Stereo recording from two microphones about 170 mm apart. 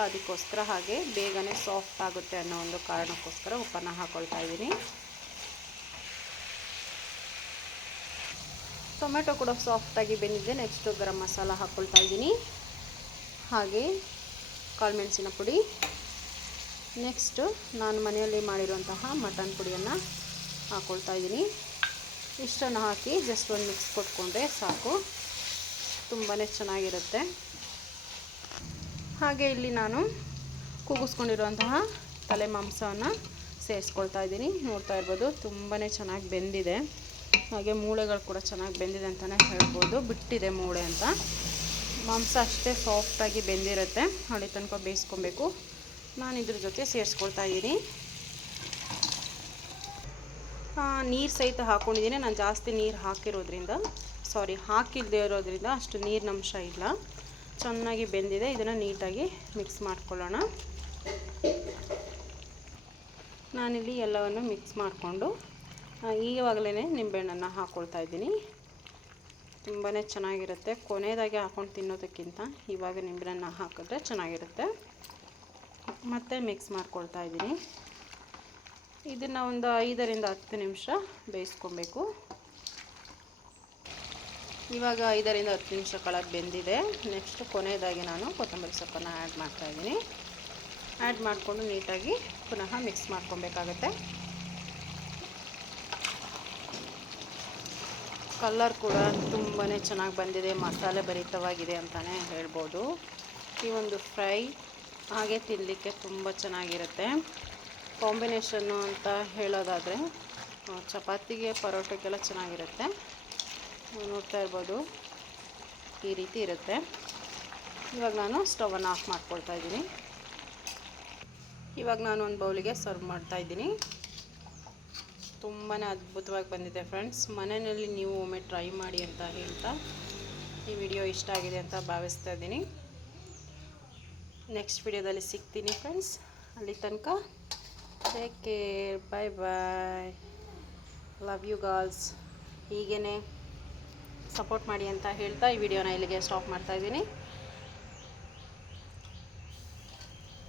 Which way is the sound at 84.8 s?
10° left (ahead or behind).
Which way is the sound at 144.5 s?
Centre (ahead or behind).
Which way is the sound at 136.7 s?
Centre (ahead or behind).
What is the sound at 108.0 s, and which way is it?
A woman's voice, 5° right (ahead or behind).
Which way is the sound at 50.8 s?
5° left (ahead or behind).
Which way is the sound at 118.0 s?
5° right (ahead or behind).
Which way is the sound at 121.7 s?
5° left (ahead or behind).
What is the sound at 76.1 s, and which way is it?
Speech, 5° right (ahead or behind).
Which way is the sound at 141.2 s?
Centre (ahead or behind).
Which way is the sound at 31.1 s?
5° left (ahead or behind).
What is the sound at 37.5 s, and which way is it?
Stir, 10° right (ahead or behind).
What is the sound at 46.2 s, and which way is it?
Speech, centre (ahead or behind).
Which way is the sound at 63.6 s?
5° left (ahead or behind).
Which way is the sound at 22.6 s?
5° left (ahead or behind).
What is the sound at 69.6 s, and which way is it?
Speech, centre (ahead or behind).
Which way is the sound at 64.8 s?
Centre (ahead or behind).